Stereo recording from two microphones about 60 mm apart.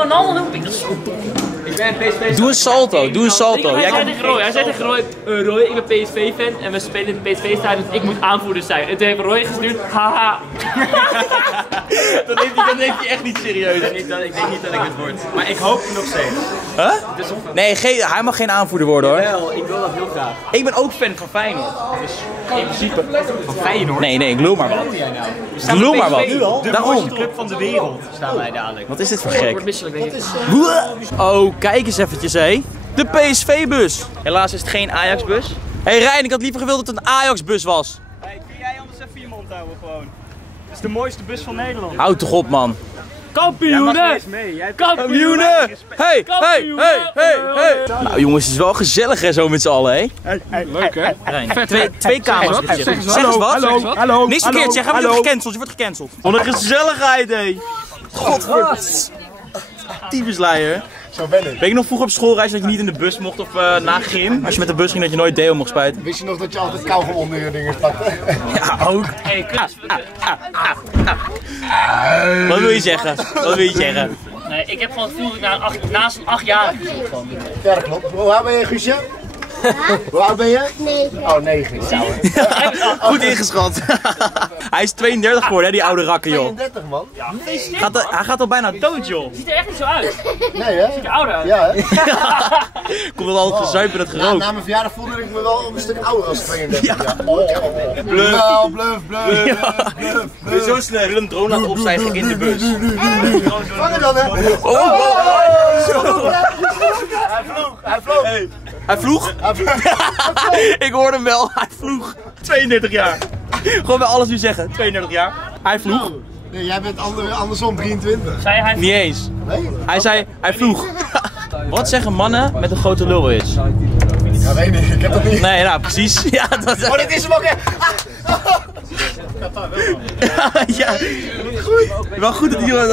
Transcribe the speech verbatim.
En allemaal heel pik, dat is zo dom. Ik ben een P S V. Doe een salto, doe een salto. Hij zei tegen Roy, hij zei tegen Roy, uh, Roy, ik ben P S V-fan en we spelen in het P S V-stadion, dus ik moet aanvoerder zijn. En toen heeft Roy gestuurd, haha. Dat neemt hij, dat neemt hij echt niet serieus. Ik denk niet, dat, ik denk niet dat ik het word. Maar ik hoop nog steeds. Huh? Dus nee, geen, hij mag geen aanvoerder worden hoor. Jawel, ik wil dat heel graag. Ik ben ook fan van Feyenoord. Dus in principe. Van Feyenoord? Nee, nee, ik lul maar wat. Wat doe jij nou? Ik lul maar wat. Nu al? De mooiste club van de wereld staan wij dadelijk. Wat is dit voor gek? Oh, kijk eens eventjes hé. De P S V-bus. Helaas is het geen Ajax-bus. Hé hey Rijn, ik had liever gewild dat het een Ajax-bus was. Hey, kun jij anders even je mond houden gewoon? Het is de mooiste bus van Nederland. Houd toch op man. Kampioenen! Kampioenen! Hey, hey, hey, hey, hey! Nou jongens, het is wel gezellig hè, zo met z'n allen hè? Hey, hey, leuk hè? Rijn, twee, twee kamers. Zeg eens wat. Zeg eens wat. Hallo, hallo. Niks verkeerd zeggen, je wordt gecanceld, je wordt gecanceld. Wat een gezelligheid hé! Godverdomme. Tyfusleier. Zo ben ik. Weet je nog vroeger op schoolreis dat je niet in de bus mocht of uh, na gym? Als je met de bus ging dat je nooit deo mocht spuiten. Wist je nog dat je altijd kauwgom onder je dingen pakte? Ja, ook. Hey, ah, ah, ah, ah, ah. Wat wil je zeggen? Wat wil je zeggen? Nee, ik heb van het gevoel dat ik naast een achtjarige zit van. Ja, dat klopt. Hoe oud ben je, Guusje? Ja? Hoe oud ben je? negen. Oh, negen. Ja. Goed ingeschat. Hij is tweeëndertig geworden, hè, die oude rakker, joh. tweeëndertig, man. Ja. Gaat er, hij gaat al bijna dood, joh. Ziet er echt niet zo uit. Nee, hè? Ziet er ouder uit. Ja, hè? Komt wel altijd gezuipen in het gerook. Na, na mijn verjaardag voelde ik me wel een stuk ouder als tweeëndertig. Ja. Ja. Oh. Bluff. Nou, bluff, bluff, ja. bluff, bluff. Zo snel. Ik wil een drone laten opstijgen in de bus. Vang het dan, hè? Oh, oh, oh. Hij vloog. Hij vloog. Hey. Hij vloeg? Ik hoorde hem wel, hij vloeg. tweeëndertig jaar. Gewoon bij alles nu zeggen, tweeëndertig jaar. Hij vloeg. Nee, jij bent ander, andersom, drieëntwintig. Zei hij? Niet eens. Nee? Hij zei, hij vloeg. Wat zeggen mannen met een grote lul is? Ja, weet niet, ik heb dat niet. Nee, nou precies. Ja, dat is... Oh, dit is hem ook echt. Ja, wel goed dat hij...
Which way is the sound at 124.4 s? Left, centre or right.
Centre.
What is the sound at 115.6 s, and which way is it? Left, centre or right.
Speech, right.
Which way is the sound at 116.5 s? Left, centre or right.
Centre.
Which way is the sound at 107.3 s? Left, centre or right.
Right.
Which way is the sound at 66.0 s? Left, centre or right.
Centre.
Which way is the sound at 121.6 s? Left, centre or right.
Centre.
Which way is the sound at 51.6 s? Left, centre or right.
Centre.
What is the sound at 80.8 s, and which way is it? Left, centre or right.
Speech, left.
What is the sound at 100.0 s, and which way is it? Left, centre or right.
A man's voice, right.